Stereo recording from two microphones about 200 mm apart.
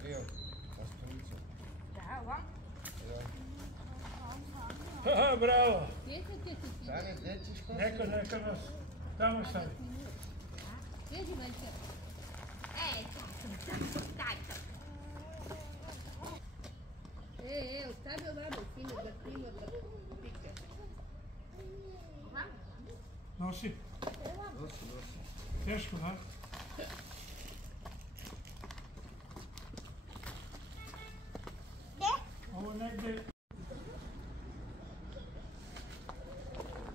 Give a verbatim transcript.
Leo, was tun Sie? Ja, wa? Ja. Bravo! Ecco, ecco, stiamo stare. Vedi perché? Eh, cazzo, cazzo. Eh, eh, Ottavio va fino da prima da picca. Va? Nosi. Nosi, nosi. Teško, da? Ovo negde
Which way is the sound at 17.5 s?
20° right (ahead or behind).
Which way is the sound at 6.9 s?
55° right (ahead or behind).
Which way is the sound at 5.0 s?
55° right (ahead or behind).